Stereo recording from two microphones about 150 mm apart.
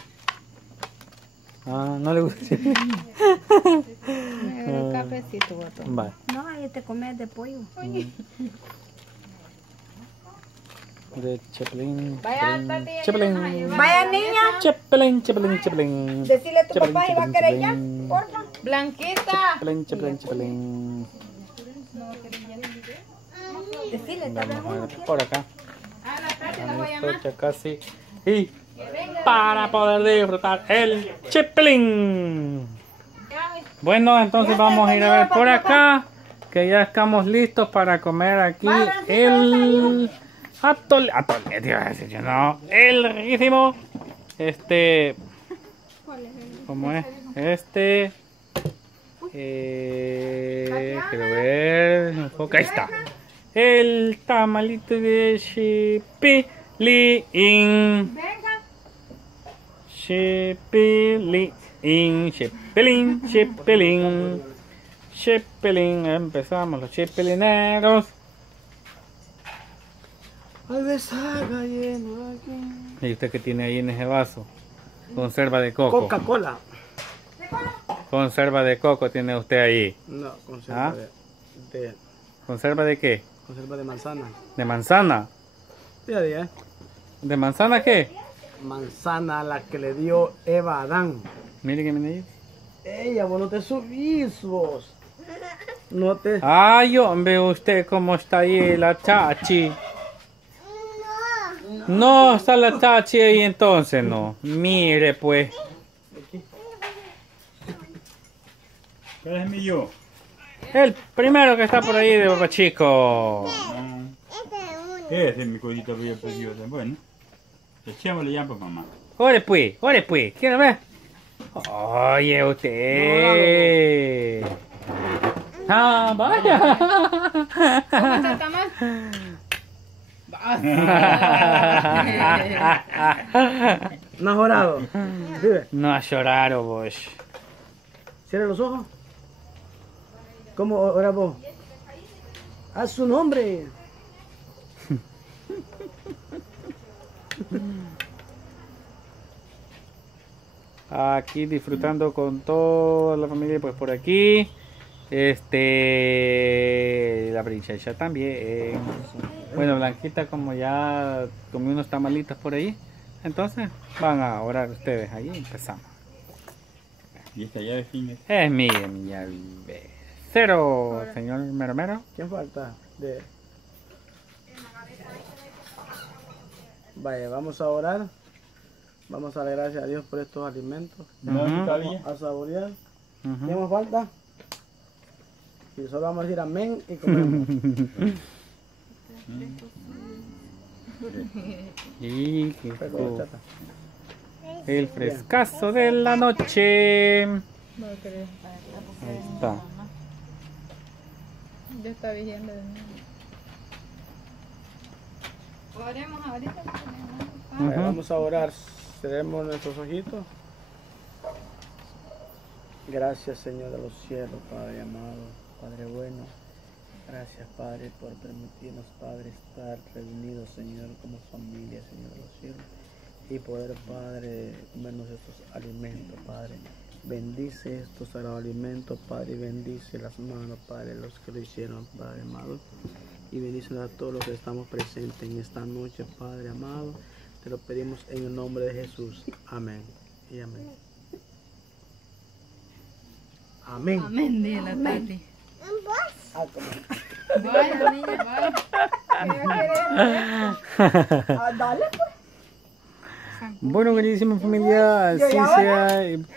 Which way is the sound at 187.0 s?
15° right (ahead or behind).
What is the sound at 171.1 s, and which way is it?
Speech, 10° right (ahead or behind).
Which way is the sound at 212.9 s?
5° right (ahead or behind).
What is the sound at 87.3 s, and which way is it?
Speech, 20° right (ahead or behind).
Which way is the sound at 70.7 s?
25° right (ahead or behind).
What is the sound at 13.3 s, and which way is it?
Speech, centre (ahead or behind).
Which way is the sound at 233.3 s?
Centre (ahead or behind).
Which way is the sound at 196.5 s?
20° right (ahead or behind).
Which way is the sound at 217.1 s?
5° right (ahead or behind).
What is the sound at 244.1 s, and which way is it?
Speech, 55° right (ahead or behind).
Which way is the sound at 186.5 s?
25° right (ahead or behind).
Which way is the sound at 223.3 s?
15° right (ahead or behind).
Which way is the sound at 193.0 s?
20° right (ahead or behind).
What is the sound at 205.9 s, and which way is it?
Speech, 50° right (ahead or behind).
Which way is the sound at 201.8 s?
25° left (ahead or behind).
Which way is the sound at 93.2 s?
5° right (ahead or behind).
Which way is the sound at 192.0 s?
10° right (ahead or behind).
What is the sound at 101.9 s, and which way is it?
Speech, 20° right (ahead or behind).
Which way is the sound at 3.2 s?
20° right (ahead or behind).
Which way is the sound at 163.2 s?
10° right (ahead or behind).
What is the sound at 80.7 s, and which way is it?
Speech, 15° right (ahead or behind).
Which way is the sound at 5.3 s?
5° left (ahead or behind).